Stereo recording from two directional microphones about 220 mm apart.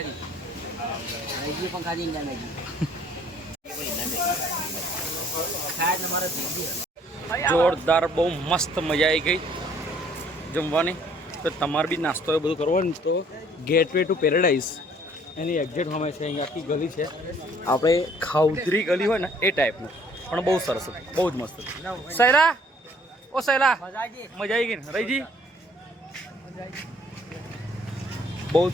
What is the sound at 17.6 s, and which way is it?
A man's voice, 15° left (ahead or behind).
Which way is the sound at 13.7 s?
45° left (ahead or behind).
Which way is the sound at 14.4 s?
40° left (ahead or behind).